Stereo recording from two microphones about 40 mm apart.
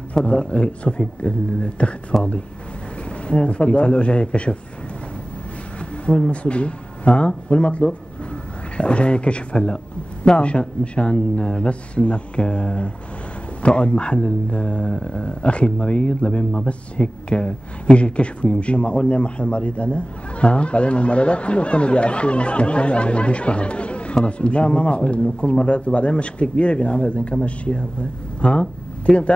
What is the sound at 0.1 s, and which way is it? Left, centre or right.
Speech, left.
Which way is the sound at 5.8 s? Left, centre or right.
Left.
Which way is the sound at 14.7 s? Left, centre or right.
Left.